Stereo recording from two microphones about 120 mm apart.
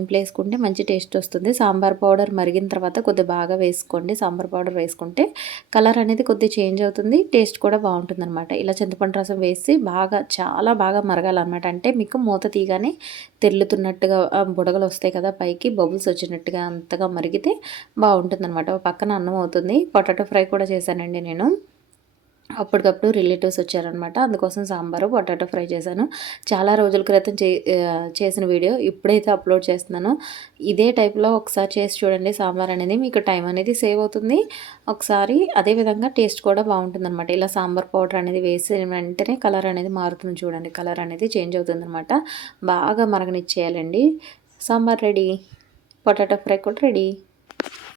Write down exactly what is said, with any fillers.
వేసుకుంటే మంచి టేస్ట్ వస్తుంది. సాంబార్ పౌడర్ మరిగిన తర్వాత కొద్దిగా బాగా వేసుకోండి. సాంబార్ పౌడర్ వేసుకుంటే కలర్ అనేది కొద్దిగా చేంజ్ అవుతుంది, టేస్ట్ కూడా బాగుంటుంది అనమాట. ఇలా చింతపండు రసం వేసి బాగా చాలా బాగా మరగాలన్నమాట. అంటే మీకు మూత తీయగానే తెల్లుతున్నట్టుగా బుడగలు వస్తాయి కదా పైకి, బబుల్స్ వచ్చినట్టుగా అంతగా మరిగితే బాగుంటుంది అనమాట. పక్కన అన్నం అవుతుంది. పొటాటో ఫ్రై కూడా చేశానండి నేను. అప్పటికప్పుడు రిలేటివ్స్ వచ్చారనమాట, అందుకోసం సాంబారు పొటాటో ఫ్రై చేశాను. చాలా రోజుల క్రితం చే చేసిన వీడియో ఇప్పుడైతే అప్లోడ్ చేస్తున్నాను. ఇదే టైప్లో ఒకసారి చేసి చూడండి. సాంబార్ అనేది మీకు టైం అనేది సేవ్ అవుతుంది ఒకసారి, అదేవిధంగా టేస్ట్ కూడా బాగుంటుంది అనమాట. ఇలా సాంబార్ పౌడర్ అనేది వేసిన వెంటనే కలర్ అనేది మారుతుంది చూడండి, కలర్ అనేది చేంజ్ అవుతుంది అనమాట. బాగా మరగనిచ్చేయాలండి. సాంబార్ రెడీ, పొటాటో ఫ్రై కూడా రెడీ.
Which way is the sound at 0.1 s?
55° right (ahead or behind).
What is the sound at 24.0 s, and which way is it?
Speech, 50° right (ahead or behind).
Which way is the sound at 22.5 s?
45° right (ahead or behind).